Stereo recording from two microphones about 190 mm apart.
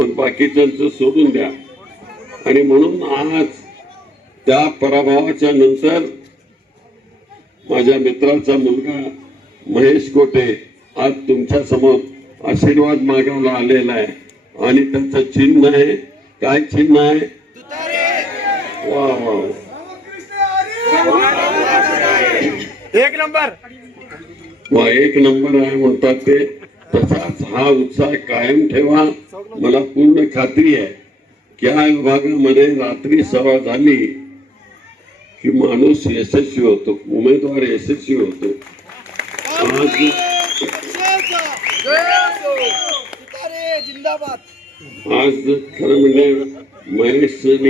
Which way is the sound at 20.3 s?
75° right (ahead or behind).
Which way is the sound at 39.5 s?
45° right (ahead or behind).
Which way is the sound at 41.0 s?
45° right (ahead or behind).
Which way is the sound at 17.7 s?
45° right (ahead or behind).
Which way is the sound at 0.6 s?
30° right (ahead or behind).